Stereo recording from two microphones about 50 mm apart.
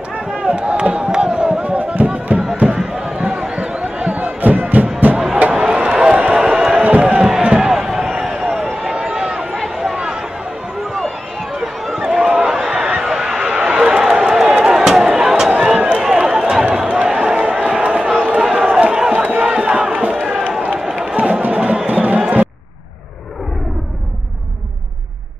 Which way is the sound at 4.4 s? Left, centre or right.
Right.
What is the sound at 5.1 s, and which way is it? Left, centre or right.
Music, centre.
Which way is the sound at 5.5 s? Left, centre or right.
Centre.